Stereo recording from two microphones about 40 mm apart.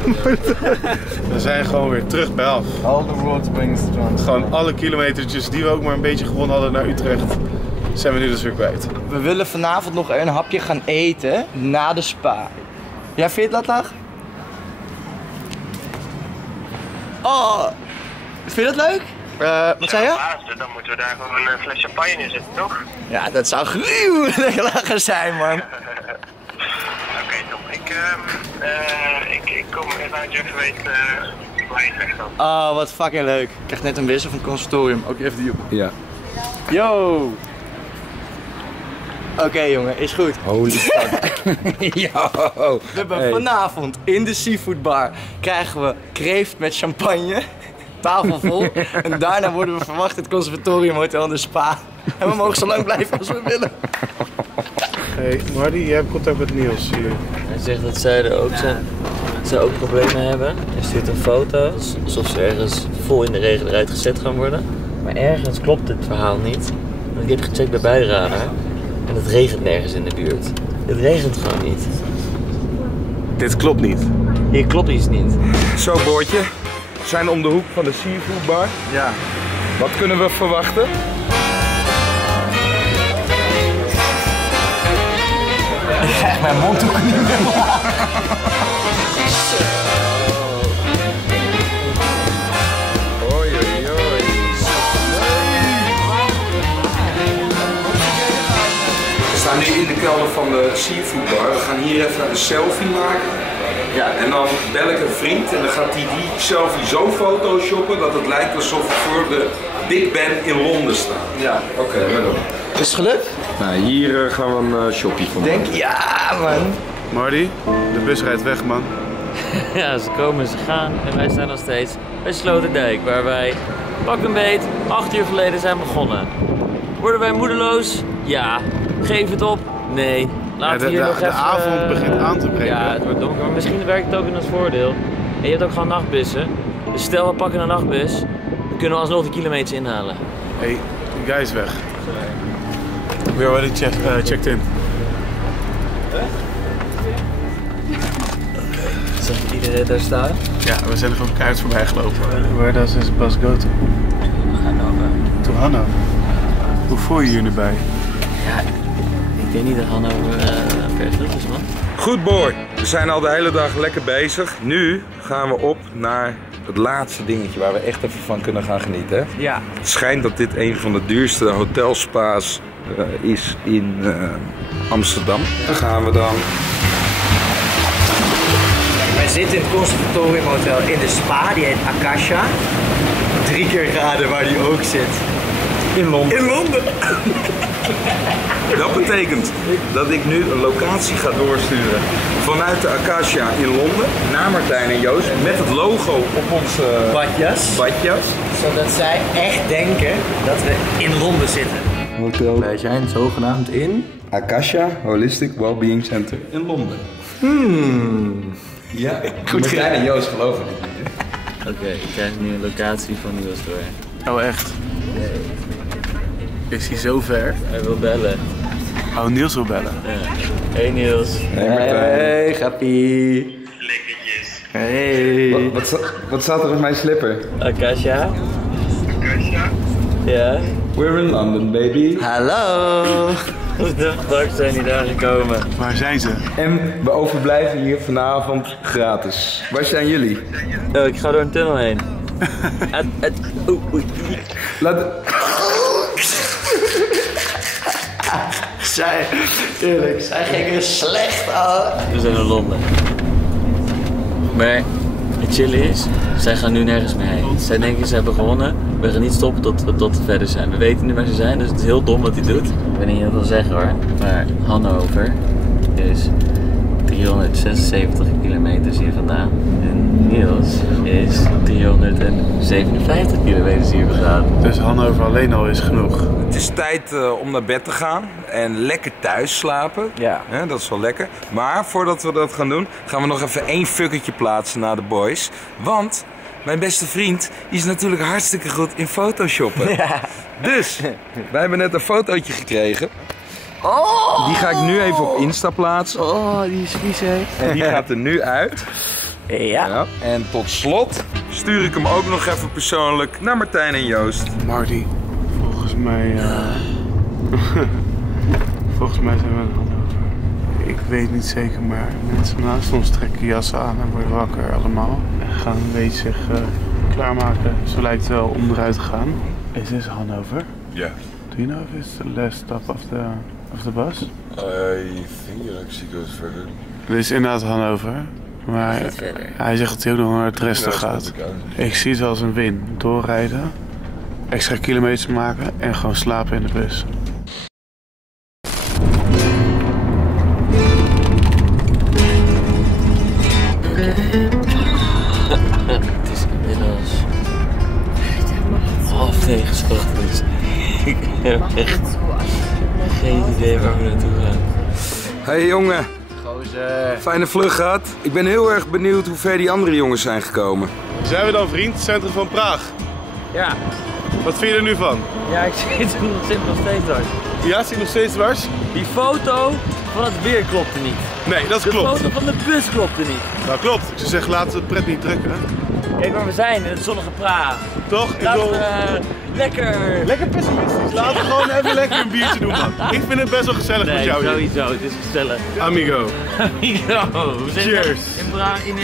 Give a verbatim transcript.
We zijn gewoon weer terug bij af. All the roads brings to gewoon alle kilometertjes die we ook maar een beetje gewonnen hadden naar Utrecht, zijn we nu dus weer kwijt. We willen vanavond nog een hapje gaan eten na de spa. Ja, vind je het latag? Oh, vind je dat leuk? Uh, wat zei je? Ja, dan moeten we daar gewoon een fles champagne in zitten, toch? Ja, dat zou gruwelijk lachen zijn, man. Oké, okay, top. Ik, uh, uh, ik, ik kom even uit je geweten uh, waar je zegt dan. Oh, wat fucking leuk. Ik krijg net een wissel van het conservatorium. Ook even die op. Ja. Yo! Oké okay, jongen, is goed. Holy fuck. Yo. We hebben hey. Vanavond in de seafood bar krijgen we kreeft met champagne. Tafel vol. En daarna worden we verwacht in het conservatorium hotel in de spa. En we mogen zo lang blijven als we willen. Hey Marty, jij hebt contact met Niels hier. Hij zegt dat zij er ook zijn. Zij ook problemen hebben. Hij stuurt een foto alsof ze ergens vol in de regen eruit gezet gaan worden. Maar ergens klopt dit verhaal niet. Want ik heb gecheckt bij Buienradar. En het regent nergens in de buurt. Het regent gewoon niet. Dit klopt niet. Hier klopt iets niet. Zo Boortje, we zijn om de hoek van de seafood bar. Ja. Wat kunnen we verwachten? Ik krijg mijn mond ook niet meer laag. We staan nu in de kelder van de seafood bar. We gaan hier even een selfie maken. Ja, en dan bel ik een vriend en dan gaat hij die selfie zo photoshoppen dat het lijkt alsof we voor de Big Ben in Londen staan. Ja. Oké, okay, we doen. Is het gelukt? Nou, hier uh, gaan we een uh, shopje van maken. Denk, ja man. Marty, de bus rijdt weg man. Ja, ze komen, ze gaan en wij staan nog steeds bij Sloterdijk, waar wij pak een beet acht uur geleden zijn begonnen. Worden wij moedeloos? Ja. Geef het op? Nee. Laten ja, de, hier de, nog de even, avond begint aan te breken. Ja, het wordt donker, maar misschien werkt het ook in ons voordeel. En je hebt ook gewoon nachtbussen. Dus stel we pakken een nachtbus, dan kunnen we alsnog de kilometers inhalen. Hé, hey, die guy is weg. We already check, uh, checked in. Huh? Oké, zag iedereen daar staan? Ja, we zijn er gewoon keihard voorbij gelopen. Where does this bus go to? Hannover. To Hannover? Hoe voel je je erbij? Ja, ik denk niet dat Hannover uh, ver terug is, man. Goed boy, we zijn al de hele dag lekker bezig. Nu gaan we op naar het laatste dingetje waar we echt even van kunnen gaan genieten. Hè? Ja. Het schijnt dat dit een van de duurste hotelspa's uh, is in uh, Amsterdam. Daar gaan we dan. Wij zitten in het conservatorium hotel in de spa, die heet Akasha. Drie keer raden waar die ook zit. In Londen. In Londen! Dat betekent dat ik nu een locatie ga doorsturen vanuit de Akasha in Londen naar Martijn en Joost met het logo op onze badjas. badjas. Zodat zij echt denken dat we in Londen zitten. Hotel. Wij zijn zogenaamd in Akasha Holistic Wellbeing Center in Londen. Hmm. Ja, Martijn en Joost geloven het niet. Oké, okay, ik krijg nu een locatie van Niels door. Oh echt? Nee. Is hij zo ver? Hij wil bellen. Oh, Niels wil bellen? Ja. Hey Niels. Hey Martijn. Hey, Gappie. Lekkertjes. Hey. Wat, wat, wat staat er op mijn slipper? Akasha. Akasha? Ja. We're in London, baby. Hallo. Hoe de fuck zijn die daar gekomen? Waar zijn ze? En we overblijven hier vanavond gratis. Waar zijn jullie? Oh, ik ga door een tunnel heen. het, het, oeh, oei. Laat... Zij, eerlijk, zij gingen slecht aan. We zijn in Londen. Maar het chillen is, zij gaan nu nergens meer heen. Zij denken ze hebben gewonnen. We gaan niet stoppen tot, tot we verder zijn. We weten niet waar ze zijn, dus het is heel dom wat hij doet. Ik wil niet heel veel zeggen hoor, maar Hannover is driehonderdzesenzeventig kilometer hier vandaan. En Niels is driehonderdzevenenvijftig kilometer hier vandaan. Dus Hannover alleen al is genoeg. Het is tijd uh, om naar bed te gaan en lekker thuis slapen. Ja. Ja, dat is wel lekker. Maar voordat we dat gaan doen, gaan we nog even één fuckertje plaatsen naar de boys. Want mijn beste vriend is natuurlijk hartstikke goed in photoshoppen. Ja. Dus, wij hebben net een fotootje gekregen. Oh. Die ga ik nu even op Insta plaatsen. Oh, die is vies hè. En die gaat er nu uit. Ja. Ja. En tot slot stuur ik hem ook nog even persoonlijk naar Martijn en Joost. Marty, volgens mij... Uh... volgens mij zijn we een Hannover. Ik weet niet zeker, maar mensen naast ons trekken jassen aan en worden wakker allemaal. En gaan een beetje zich uh, klaarmaken. Zo lijkt het wel om eruit te gaan. Is dit Hannover? Ja. Yeah. Do you know if it's the last stop of the, of the bus? I think it actually goes further. Dit is inderdaad Hannover. Maar hij zegt dat hij ook nog naar het resten gaat. Ik zie het als een win. Doorrijden, extra kilometers maken en gewoon slapen in de bus. Het is inmiddels half negen 's ochtends. Ik heb echt geen idee waar we naartoe gaan. Hey jongen. Fijne vlucht gehad. Ik ben heel erg benieuwd hoe ver die andere jongens zijn gekomen. Zijn we dan vriend? Centrum van Praag? Ja. Wat vind je er nu van? Ja, ik zit er nog, zit nog steeds dwars. Ja, zit nog steeds dwars? Die foto van het weer klopte niet. Nee, dat de klopt. De foto van de bus klopte niet. Dat klopt. Ik zou zeggen, laten we het pret niet drukken. Kijk waar we zijn, in het zonnige Praag. Toch? Ik laten we uh, lekker... Lekker pessimistisch. Laten we gewoon even lekker een biertje doen, man. Ik vind het best wel gezellig nee, met jou hier. Sowieso, het is gezellig. Amigo. Amigo. We zijn Cheers. In Praag in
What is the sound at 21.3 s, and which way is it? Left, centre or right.
Speech, centre.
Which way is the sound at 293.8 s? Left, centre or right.
Centre.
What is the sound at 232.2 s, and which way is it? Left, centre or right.
Speech, centre.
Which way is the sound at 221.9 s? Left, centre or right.
Left.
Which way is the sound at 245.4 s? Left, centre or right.
Centre.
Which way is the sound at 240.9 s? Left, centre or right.
Centre.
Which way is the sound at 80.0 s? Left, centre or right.
Left.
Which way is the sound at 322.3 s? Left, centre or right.
Left.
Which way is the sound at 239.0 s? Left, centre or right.
Left.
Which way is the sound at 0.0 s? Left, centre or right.
Centre.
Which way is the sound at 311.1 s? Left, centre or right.
Centre.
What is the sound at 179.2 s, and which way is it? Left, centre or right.
Speech, centre.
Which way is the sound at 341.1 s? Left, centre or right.
Right.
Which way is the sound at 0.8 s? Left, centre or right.
Right.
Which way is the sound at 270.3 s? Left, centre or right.
Centre.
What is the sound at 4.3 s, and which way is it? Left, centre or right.
Speech, centre.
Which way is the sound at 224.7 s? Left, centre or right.
Left.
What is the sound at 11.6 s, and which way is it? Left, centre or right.
Speech, centre.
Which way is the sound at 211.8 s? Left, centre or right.
Centre.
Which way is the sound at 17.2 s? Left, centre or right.
Centre.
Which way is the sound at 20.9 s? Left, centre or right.
Left.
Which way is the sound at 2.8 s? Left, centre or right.
Left.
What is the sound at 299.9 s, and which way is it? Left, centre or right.
Speech, centre.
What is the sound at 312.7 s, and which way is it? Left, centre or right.
Speech, centre.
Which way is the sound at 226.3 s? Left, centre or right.
Left.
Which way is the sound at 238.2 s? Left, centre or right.
Left.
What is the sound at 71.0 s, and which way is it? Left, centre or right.
Speech, centre.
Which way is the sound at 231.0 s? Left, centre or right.
Right.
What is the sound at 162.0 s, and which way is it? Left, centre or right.
Speech, centre.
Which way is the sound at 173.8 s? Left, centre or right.
Centre.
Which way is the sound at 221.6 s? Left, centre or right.
Left.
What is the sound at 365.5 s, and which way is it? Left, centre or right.
Speech, left.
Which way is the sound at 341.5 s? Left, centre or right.
Centre.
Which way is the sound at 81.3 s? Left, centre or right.
Centre.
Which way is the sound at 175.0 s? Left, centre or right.
Centre.